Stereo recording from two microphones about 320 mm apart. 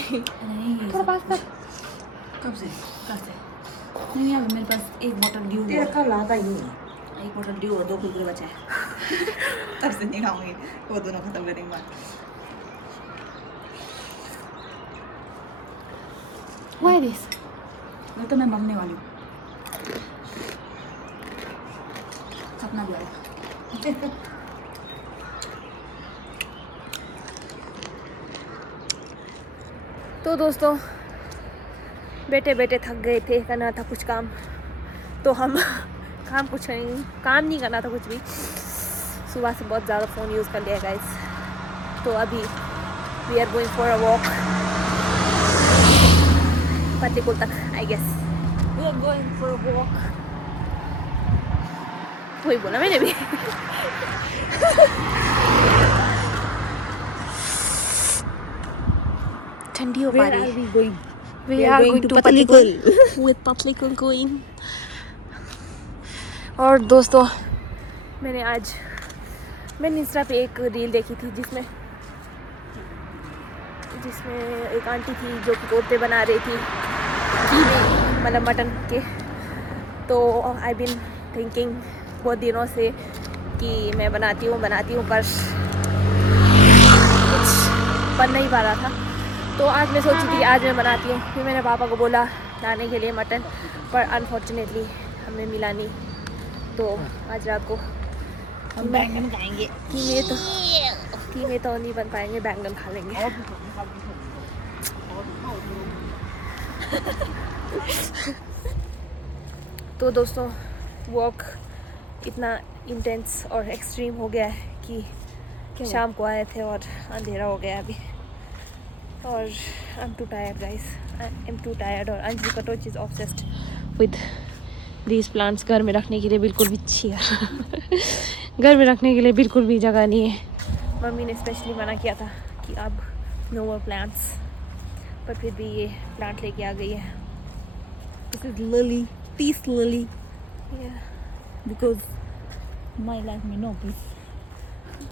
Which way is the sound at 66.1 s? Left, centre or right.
Centre.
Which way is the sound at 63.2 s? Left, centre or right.
Centre.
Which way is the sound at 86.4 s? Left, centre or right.
Left.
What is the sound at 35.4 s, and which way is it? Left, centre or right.
A woman's voice, centre.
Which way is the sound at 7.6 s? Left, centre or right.
Right.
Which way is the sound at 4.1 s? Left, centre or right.
Right.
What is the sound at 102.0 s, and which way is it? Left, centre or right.
Speech, centre.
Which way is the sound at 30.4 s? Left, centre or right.
Centre.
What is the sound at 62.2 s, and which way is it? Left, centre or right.
Speech, left.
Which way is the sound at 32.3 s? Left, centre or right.
Centre.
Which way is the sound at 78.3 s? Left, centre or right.
Centre.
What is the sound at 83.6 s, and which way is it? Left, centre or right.
Speech, centre.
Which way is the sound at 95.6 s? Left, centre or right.
Centre.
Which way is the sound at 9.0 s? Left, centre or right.
Right.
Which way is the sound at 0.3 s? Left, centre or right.
Right.